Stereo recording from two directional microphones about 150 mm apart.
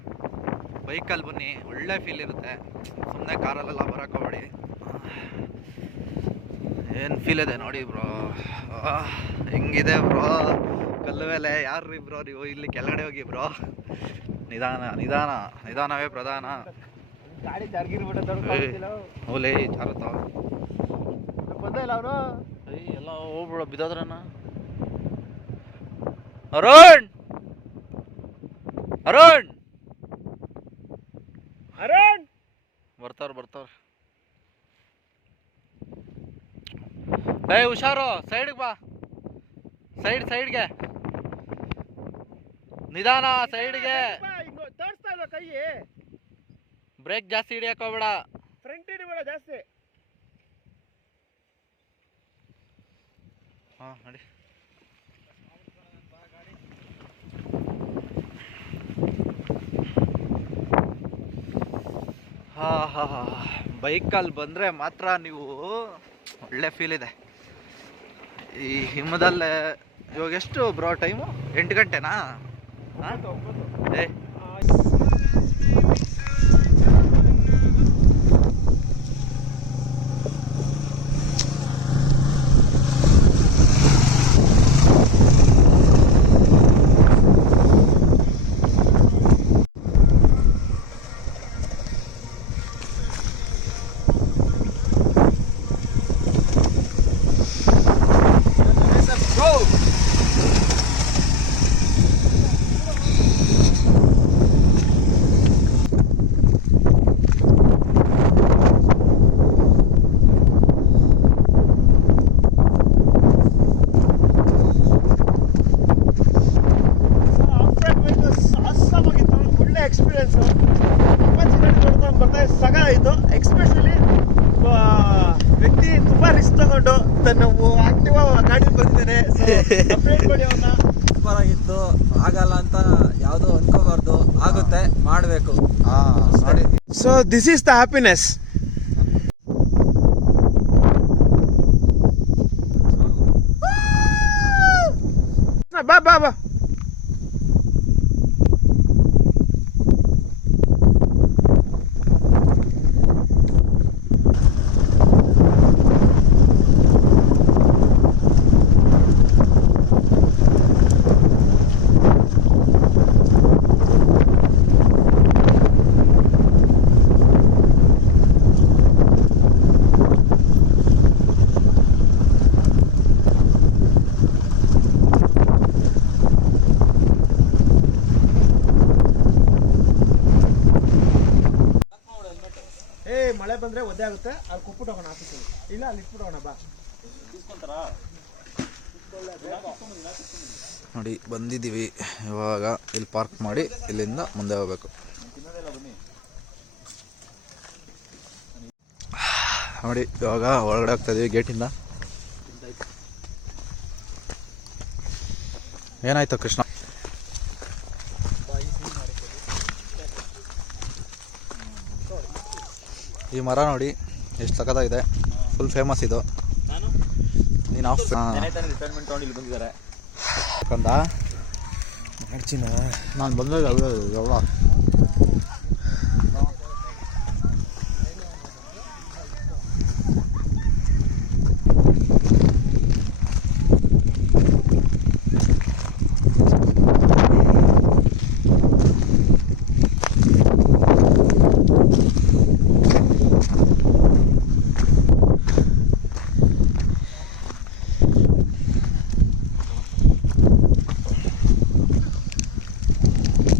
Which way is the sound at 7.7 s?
5° left (ahead or behind).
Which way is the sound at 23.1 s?
40° left (ahead or behind).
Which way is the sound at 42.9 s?
25° left (ahead or behind).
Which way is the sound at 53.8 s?
15° right (ahead or behind).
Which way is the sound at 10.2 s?
30° left (ahead or behind).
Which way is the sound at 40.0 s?
15° left (ahead or behind).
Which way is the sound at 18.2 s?
30° left (ahead or behind).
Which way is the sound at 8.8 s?
10° right (ahead or behind).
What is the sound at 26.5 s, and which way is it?
Speech, 15° left (ahead or behind).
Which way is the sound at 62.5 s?
25° left (ahead or behind).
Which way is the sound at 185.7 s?
90° right.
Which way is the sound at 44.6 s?
60° right (ahead or behind).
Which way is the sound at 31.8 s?
50° right (ahead or behind).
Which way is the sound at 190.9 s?
Centre (ahead or behind).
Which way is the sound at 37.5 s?
15° left (ahead or behind).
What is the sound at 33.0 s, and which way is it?
Speech, 10° left (ahead or behind).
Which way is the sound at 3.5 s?
20° right (ahead or behind).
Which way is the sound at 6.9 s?
15° right (ahead or behind).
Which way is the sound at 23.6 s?
30° left (ahead or behind).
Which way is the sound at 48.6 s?
65° right (ahead or behind).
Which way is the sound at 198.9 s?
Centre (ahead or behind).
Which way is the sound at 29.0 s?
15° left (ahead or behind).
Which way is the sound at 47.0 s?
30° left (ahead or behind).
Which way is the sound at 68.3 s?
25° left (ahead or behind).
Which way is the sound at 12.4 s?
Centre (ahead or behind).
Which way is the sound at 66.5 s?
25° left (ahead or behind).